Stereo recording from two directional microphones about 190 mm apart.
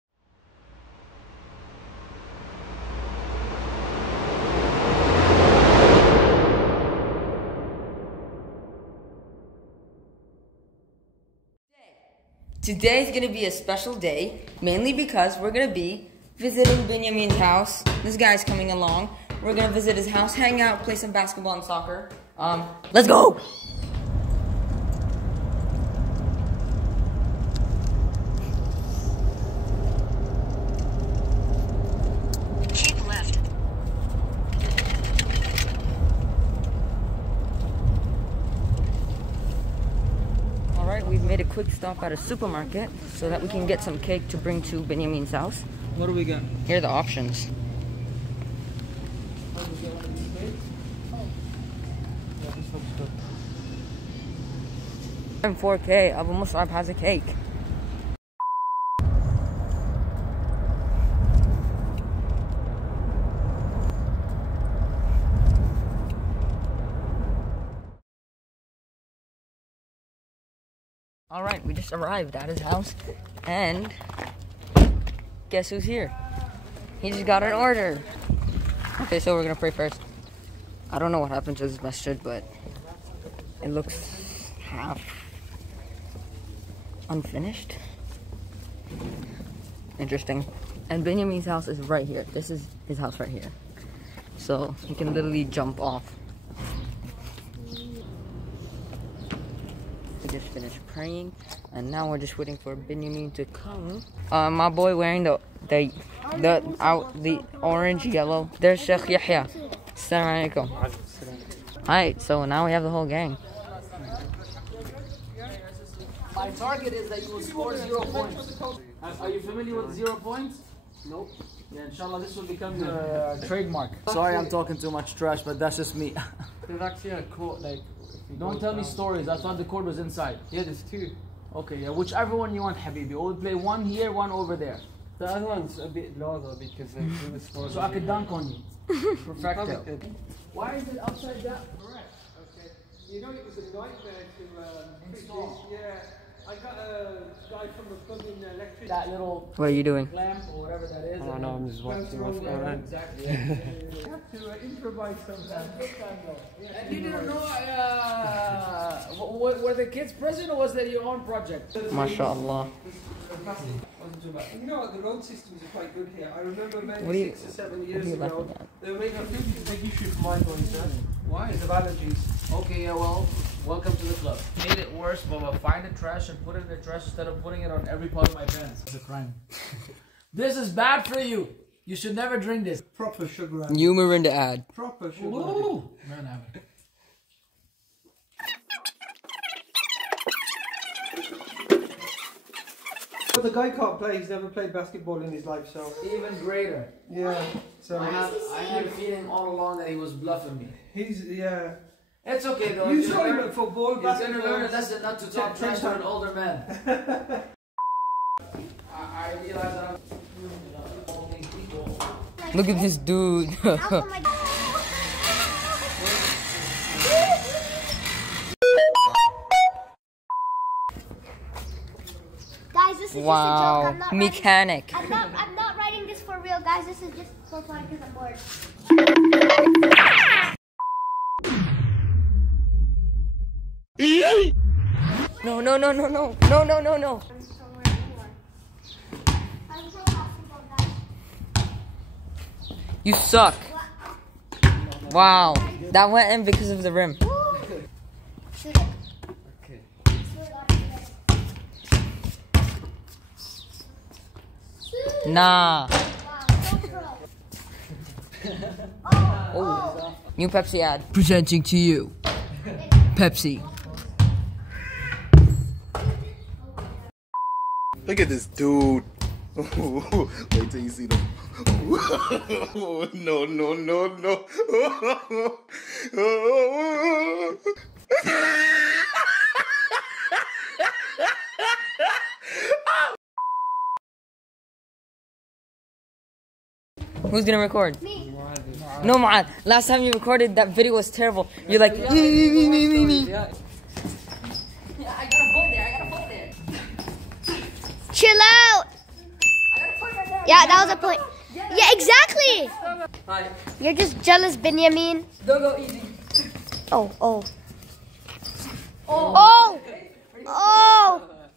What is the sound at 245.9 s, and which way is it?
Speech, 20° right (ahead or behind).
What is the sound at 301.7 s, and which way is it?
A woman's voice, centre (ahead or behind).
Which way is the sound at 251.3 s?
10° right (ahead or behind).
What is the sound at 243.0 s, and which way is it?
Speech, 10° right (ahead or behind).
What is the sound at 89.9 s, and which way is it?
Speech, 5° right (ahead or behind).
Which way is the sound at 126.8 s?
5° left (ahead or behind).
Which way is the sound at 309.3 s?
10° right (ahead or behind).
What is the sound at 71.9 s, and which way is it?
Speech, 5° left (ahead or behind).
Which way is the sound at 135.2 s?
10° left (ahead or behind).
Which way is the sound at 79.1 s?
Centre (ahead or behind).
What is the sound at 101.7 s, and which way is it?
Speech, 20° right (ahead or behind).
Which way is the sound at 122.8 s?
5° right (ahead or behind).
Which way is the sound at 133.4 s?
15° right (ahead or behind).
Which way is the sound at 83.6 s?
10° right (ahead or behind).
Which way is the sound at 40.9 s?
Centre (ahead or behind).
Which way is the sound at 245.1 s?
5° right (ahead or behind).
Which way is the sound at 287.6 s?
5° left (ahead or behind).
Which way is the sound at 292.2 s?
5° left (ahead or behind).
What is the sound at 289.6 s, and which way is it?
Speech, 30° right (ahead or behind).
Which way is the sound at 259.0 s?
Centre (ahead or behind).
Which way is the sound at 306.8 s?
10° right (ahead or behind).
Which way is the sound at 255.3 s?
5° left (ahead or behind).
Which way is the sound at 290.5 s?
25° right (ahead or behind).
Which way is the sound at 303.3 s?
10° right (ahead or behind).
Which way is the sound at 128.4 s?
20° right (ahead or behind).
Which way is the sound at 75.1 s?
5° right (ahead or behind).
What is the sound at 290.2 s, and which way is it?
Speech, 10° right (ahead or behind).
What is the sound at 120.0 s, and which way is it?
Speech, 5° right (ahead or behind).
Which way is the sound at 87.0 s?
5° right (ahead or behind).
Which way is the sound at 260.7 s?
20° left (ahead or behind).